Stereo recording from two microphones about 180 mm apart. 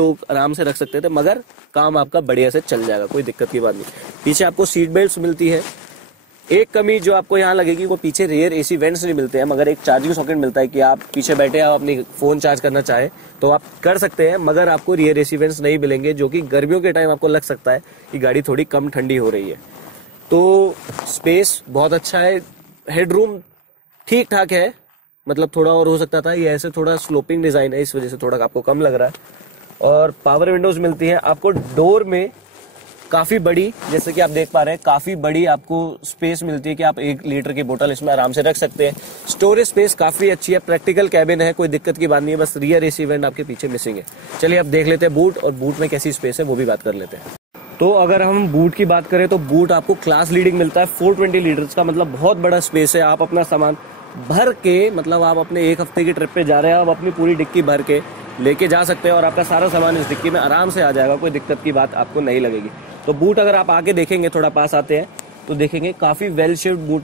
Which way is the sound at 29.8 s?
60° right (ahead or behind).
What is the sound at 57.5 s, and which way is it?
Speech, 85° right.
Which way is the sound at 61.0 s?
55° right (ahead or behind).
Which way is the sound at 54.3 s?
60° right (ahead or behind).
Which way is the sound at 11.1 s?
70° right (ahead or behind).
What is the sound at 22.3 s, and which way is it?
A man's voice, 90° right.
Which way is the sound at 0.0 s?
70° right (ahead or behind).